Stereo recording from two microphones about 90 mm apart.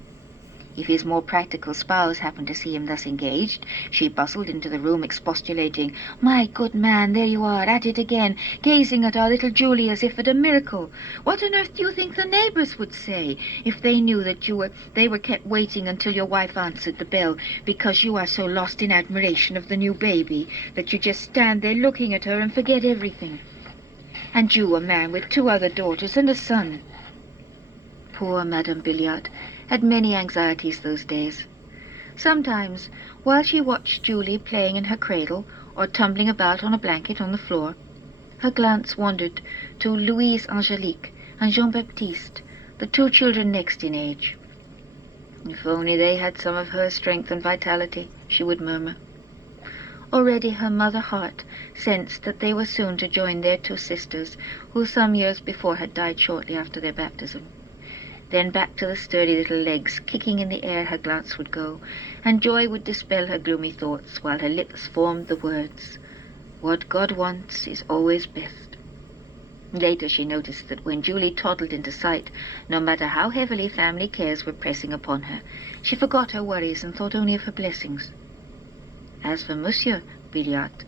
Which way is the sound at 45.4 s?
35° right (ahead or behind).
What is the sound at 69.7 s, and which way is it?
A woman's voice, 35° right (ahead or behind).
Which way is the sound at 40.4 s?
35° right (ahead or behind).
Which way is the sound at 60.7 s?
35° right (ahead or behind).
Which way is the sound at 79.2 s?
35° right (ahead or behind).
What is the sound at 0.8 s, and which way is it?
Speech, 30° right (ahead or behind).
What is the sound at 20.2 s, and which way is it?
A woman's voice, 35° right (ahead or behind).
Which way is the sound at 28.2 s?
35° right (ahead or behind).